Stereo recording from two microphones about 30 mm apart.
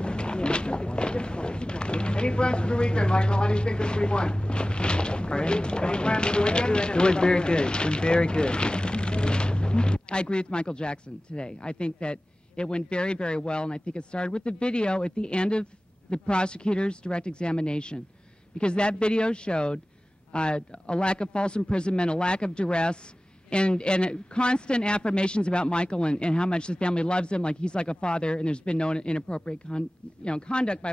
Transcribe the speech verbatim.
Any plans for the weekend, Michael? How do you think this week went? Pardon? Any plans for the weekend? It went very good. It went very good. I agree with Michael Jackson today. I think that it went very, very well, and I think it started with the video at the end of the prosecutor's direct examination, because that video showed uh, a lack of false imprisonment, a lack of duress, and, and constant affirmations about Michael and, and how much the family loves him, like he's like a father, and there's been no inappropriate con you know, conduct by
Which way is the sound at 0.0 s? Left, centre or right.
Left.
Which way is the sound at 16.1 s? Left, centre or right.
Left.